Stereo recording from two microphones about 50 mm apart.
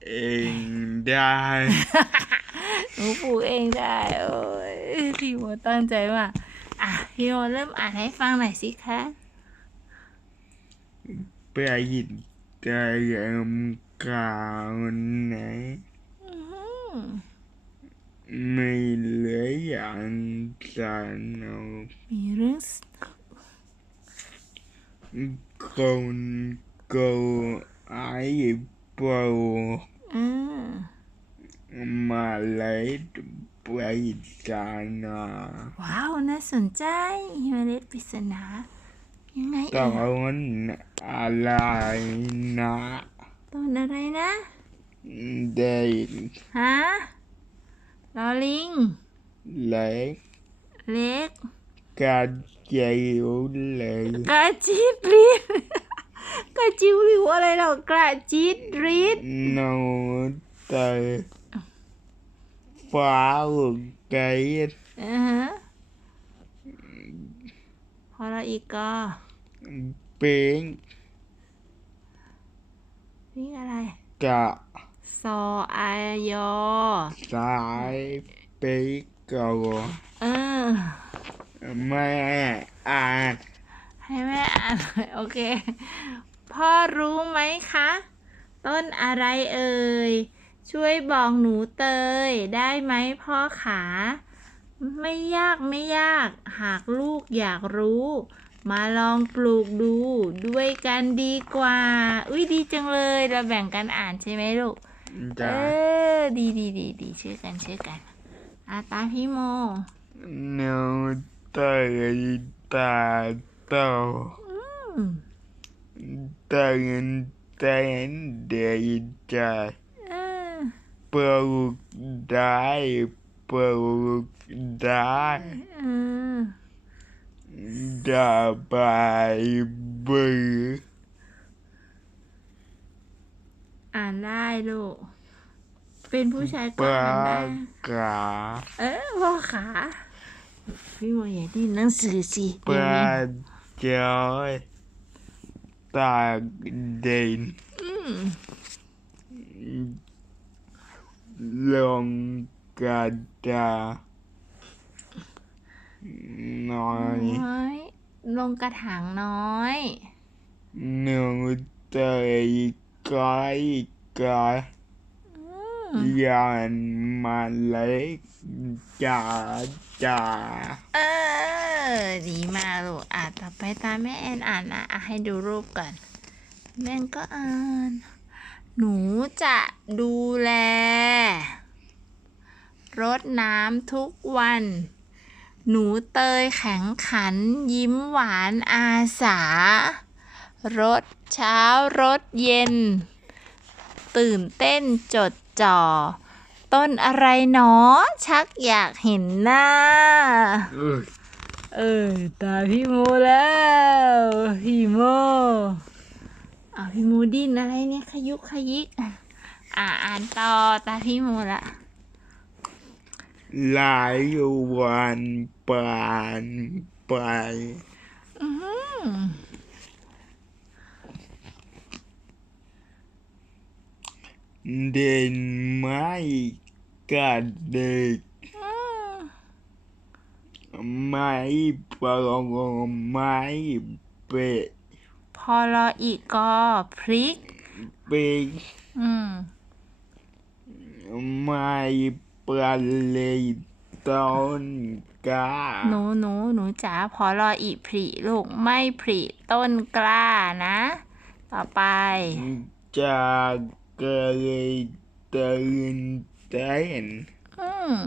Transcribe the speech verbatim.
เองได้หนูปลูกเองได้โอ้ยพี่โมตั้งใจมากอ่ะพี่โมเริ่มอ่านให้ฟังหน่อยสิคะไปหยิบใจยำกาวไหนไม่เหลืออย่างสนุกมีเรื่องคนโกไอ้โปมาเลยไปศานาว้าวน่าสนใจเมล็ดปริศนายังไงต้นอะไรนะต้นอะไรนะเด็กฮะลอลิงเล็กเล็กกระจิ๋วเลยกระจิตริดกระจิ๋วหรืออะไรหรอกระจิตริดโนเตอร์ฟ้าเกยอ่าฮะพอแล้วอีกก็ปิงปิงอะไรกะซออายอสายปิกโกเออแม่อ่านให้แม่อ่านโอเคพ่อรู้ไหมคะต้นอะไรเอ่ยช่วยบอกหนูเตยได้ไหมพ่อขาไม่ยากไม่ยากหากลูกอยากรู้มาลองปลูกดูด้วยกันดีกว่าอุ้ยดีจังเลยเราแบ่งกันอ่านใช่ไหมลูกเออดีดีดีดีช่วยกันช่วยกันอาตาพี่โมหนูเตยตาโตตื่นเต้นดีใจปลูกได้ปลูกได้จะไปบืออ่านได้ลูกเป็นผู้ชายก็อ่านได้ขาเออพ่อขาพี่โมอย่าดิ้นหนังสือสิปลาจอยตากเด่นลงกระดาษน้อยลงกระถางน้อยหนูเตยก้อยก้อยยันมาเล็กจ๋าจ๋าเออดีมากลูกอ่านต่อไปตามแม่แอนอ่านนะอ่ะให้ดูรูปก่อนแม่ก็อ่านหนูจะดูแลรดน้ำทุกวันหนูเตยแข็งขันยิ้มหวานอาสารดเช้ารดเย็นตื่นเต้นจดจ่อต้นอะไรหนอชักอยากเห็นหน้าเออเออตาพี่โมแล้วพี่โมอ่ะพี่โมดิ้นอะไรเนี่ยขยุกขยิกอ่ะอ่านต่อตาพี่โมละหลายวันผ่านไปเดินไม่กัดเด็กไม่ปลงไม่เปะพอรออีกก็พริกพริกไม่ปลาเลยต้นกล้าหนูหนูหนูจ๋าพอรออีกผลิลูกไม่ผลิต้นกล้านะต่อไปจากเกยตื่นเต้น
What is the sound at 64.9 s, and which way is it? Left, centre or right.
Speech, right.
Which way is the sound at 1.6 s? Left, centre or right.
Right.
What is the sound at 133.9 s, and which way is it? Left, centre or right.
A woman's voice, right.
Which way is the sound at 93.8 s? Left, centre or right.
Right.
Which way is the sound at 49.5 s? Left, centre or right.
Centre.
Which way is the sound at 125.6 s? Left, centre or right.
Right.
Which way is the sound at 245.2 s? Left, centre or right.
Centre.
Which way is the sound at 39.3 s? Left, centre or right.
Right.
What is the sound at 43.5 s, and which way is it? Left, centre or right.
A woman's voice, right.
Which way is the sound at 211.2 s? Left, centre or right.
Right.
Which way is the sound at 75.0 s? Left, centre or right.
Right.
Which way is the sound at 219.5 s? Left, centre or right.
Centre.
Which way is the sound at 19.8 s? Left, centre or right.
Centre.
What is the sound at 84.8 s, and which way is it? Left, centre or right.
A woman's voice, right.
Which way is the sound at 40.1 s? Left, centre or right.
Centre.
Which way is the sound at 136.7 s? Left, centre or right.
Centre.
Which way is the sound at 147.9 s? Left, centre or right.
Centre.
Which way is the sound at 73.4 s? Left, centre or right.
Right.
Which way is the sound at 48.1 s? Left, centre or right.
Right.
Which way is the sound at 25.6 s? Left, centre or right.
Left.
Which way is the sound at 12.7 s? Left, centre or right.
Centre.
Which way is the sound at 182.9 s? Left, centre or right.
Centre.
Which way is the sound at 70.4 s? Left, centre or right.
Centre.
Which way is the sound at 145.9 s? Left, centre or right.
Centre.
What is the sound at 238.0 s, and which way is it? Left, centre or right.
Speech, centre.